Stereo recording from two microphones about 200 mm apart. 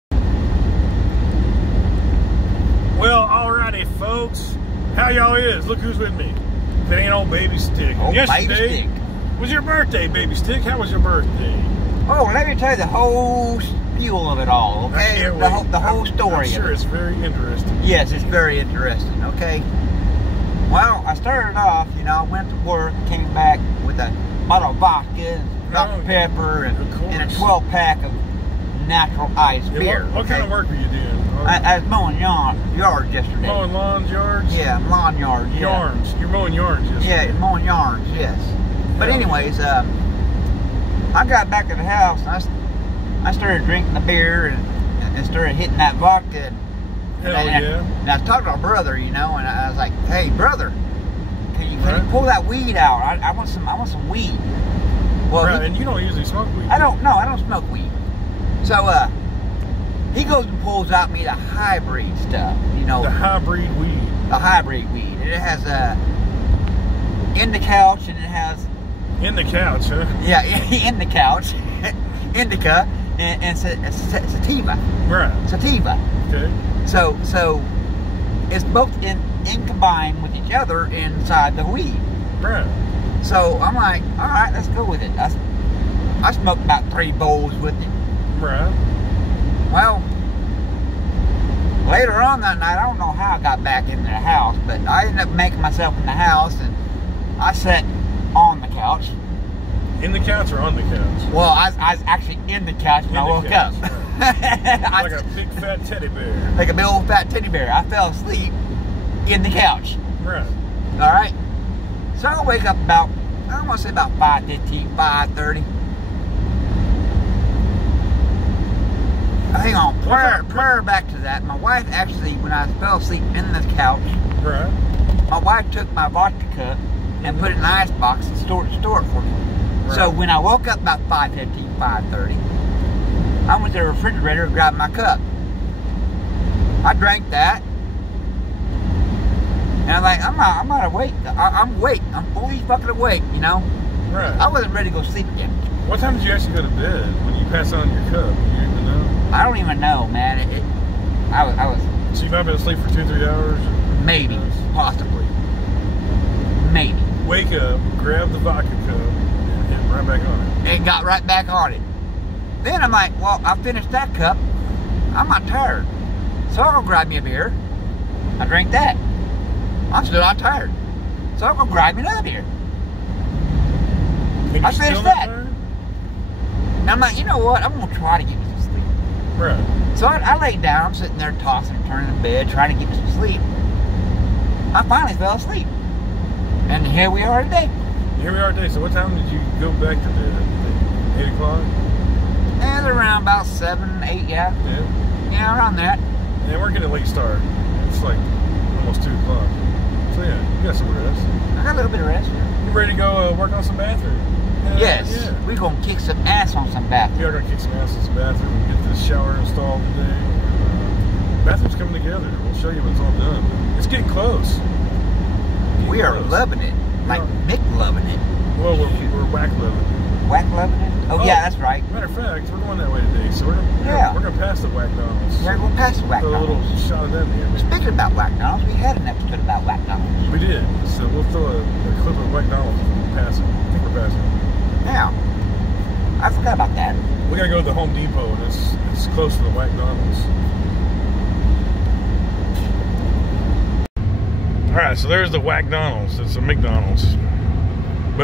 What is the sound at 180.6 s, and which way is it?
Speech, 15° left (ahead or behind).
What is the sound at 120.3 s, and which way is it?
Speech, 15° left (ahead or behind).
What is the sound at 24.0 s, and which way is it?
Vehicle, 15° left (ahead or behind).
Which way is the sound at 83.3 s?
15° left (ahead or behind).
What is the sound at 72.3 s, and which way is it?
Speech, 15° left (ahead or behind).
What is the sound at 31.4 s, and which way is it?
Speech, 15° left (ahead or behind).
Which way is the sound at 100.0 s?
10° right (ahead or behind).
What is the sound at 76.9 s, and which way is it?
Speech, 15° left (ahead or behind).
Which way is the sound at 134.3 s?
15° left (ahead or behind).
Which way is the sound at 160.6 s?
15° left (ahead or behind).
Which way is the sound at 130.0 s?
15° left (ahead or behind).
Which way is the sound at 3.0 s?
15° right (ahead or behind).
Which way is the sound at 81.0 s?
15° left (ahead or behind).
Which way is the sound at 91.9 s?
15° left (ahead or behind).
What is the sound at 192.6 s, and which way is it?
Vehicle, 20° left (ahead or behind).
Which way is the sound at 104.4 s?
15° left (ahead or behind).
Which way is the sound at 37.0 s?
15° left (ahead or behind).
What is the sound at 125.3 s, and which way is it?
Speech, 15° left (ahead or behind).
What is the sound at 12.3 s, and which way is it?
Speech, 15° left (ahead or behind).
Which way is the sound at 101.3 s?
15° left (ahead or behind).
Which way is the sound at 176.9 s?
20° left (ahead or behind).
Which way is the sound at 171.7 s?
15° left (ahead or behind).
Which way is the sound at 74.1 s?
15° left (ahead or behind).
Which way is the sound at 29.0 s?
15° left (ahead or behind).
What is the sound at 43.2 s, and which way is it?
Speech, 10° left (ahead or behind).